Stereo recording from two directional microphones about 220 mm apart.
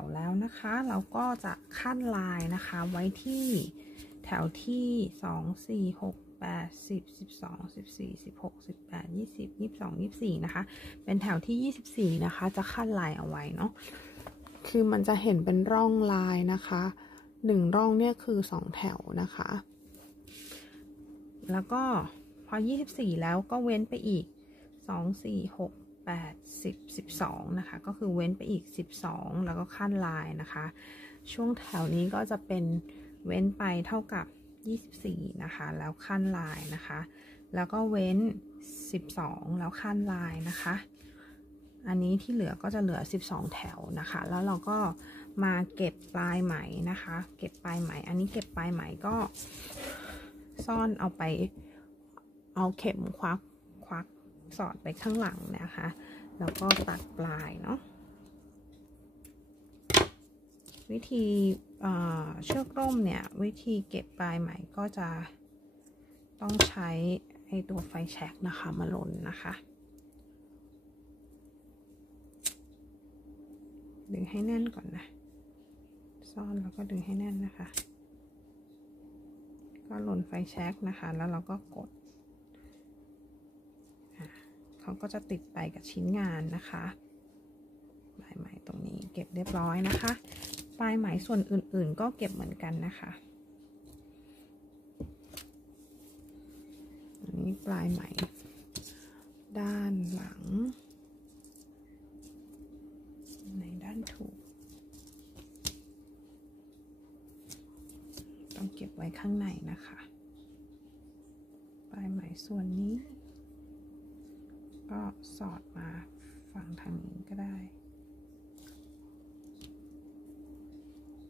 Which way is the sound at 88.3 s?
Centre (ahead or behind).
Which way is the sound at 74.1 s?
5° left (ahead or behind).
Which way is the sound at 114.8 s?
Centre (ahead or behind).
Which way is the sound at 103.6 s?
Centre (ahead or behind).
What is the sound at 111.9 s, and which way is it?
Speech, centre (ahead or behind).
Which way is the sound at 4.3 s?
10° left (ahead or behind).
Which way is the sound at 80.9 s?
Centre (ahead or behind).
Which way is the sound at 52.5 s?
Centre (ahead or behind).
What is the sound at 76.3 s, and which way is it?
A woman's voice, 5° left (ahead or behind).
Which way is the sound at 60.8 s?
5° left (ahead or behind).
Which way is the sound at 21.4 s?
5° left (ahead or behind).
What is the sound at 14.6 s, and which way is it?
A woman's voice, 15° left (ahead or behind).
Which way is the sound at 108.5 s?
Centre (ahead or behind).